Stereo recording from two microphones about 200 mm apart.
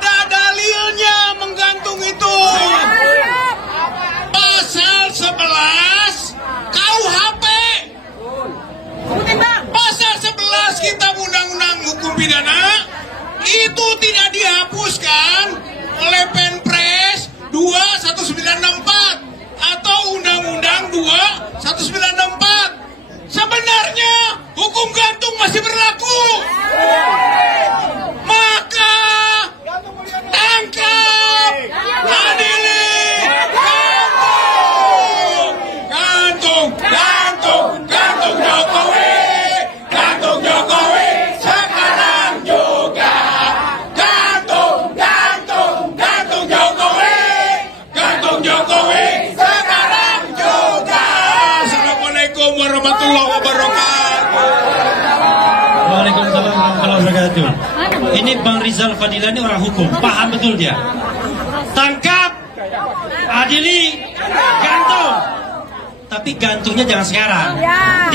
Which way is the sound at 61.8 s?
Centre (ahead or behind).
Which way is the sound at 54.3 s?
Centre (ahead or behind).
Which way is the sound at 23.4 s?
Centre (ahead or behind).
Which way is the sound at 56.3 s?
Centre (ahead or behind).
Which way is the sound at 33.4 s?
Centre (ahead or behind).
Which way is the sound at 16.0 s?
Centre (ahead or behind).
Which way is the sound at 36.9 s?
Centre (ahead or behind).